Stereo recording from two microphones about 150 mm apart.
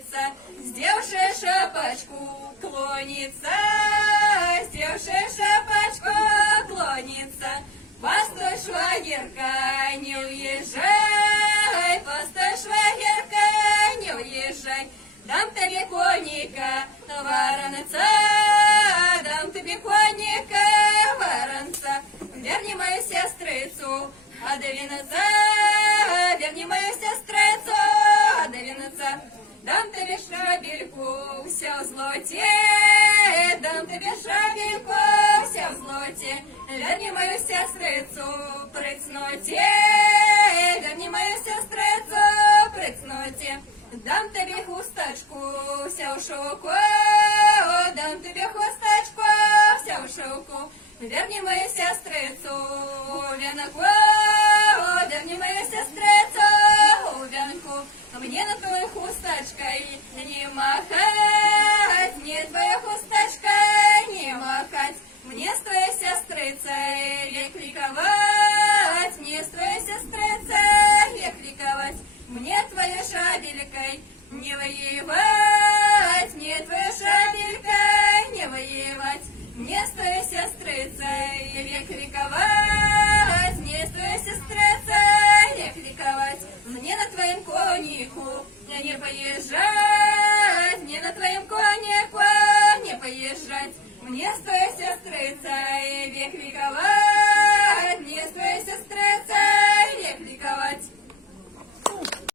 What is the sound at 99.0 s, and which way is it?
Female singing, 10° left (ahead or behind).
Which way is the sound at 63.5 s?
15° left (ahead or behind).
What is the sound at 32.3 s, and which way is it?
Female singing, 10° left (ahead or behind).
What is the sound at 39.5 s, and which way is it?
Female singing, 15° left (ahead or behind).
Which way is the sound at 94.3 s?
15° left (ahead or behind).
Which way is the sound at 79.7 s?
15° left (ahead or behind).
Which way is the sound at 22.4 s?
Centre (ahead or behind).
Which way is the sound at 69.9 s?
15° left (ahead or behind).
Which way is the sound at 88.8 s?
15° left (ahead or behind).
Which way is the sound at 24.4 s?
Centre (ahead or behind).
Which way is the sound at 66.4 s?
15° left (ahead or behind).